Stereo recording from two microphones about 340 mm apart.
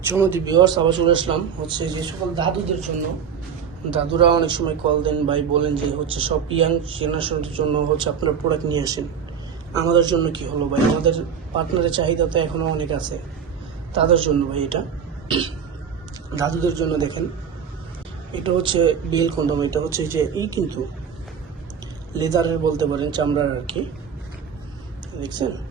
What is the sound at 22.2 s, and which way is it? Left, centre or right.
Speech, centre.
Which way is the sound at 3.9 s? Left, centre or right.
Centre.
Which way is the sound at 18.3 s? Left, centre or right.
Centre.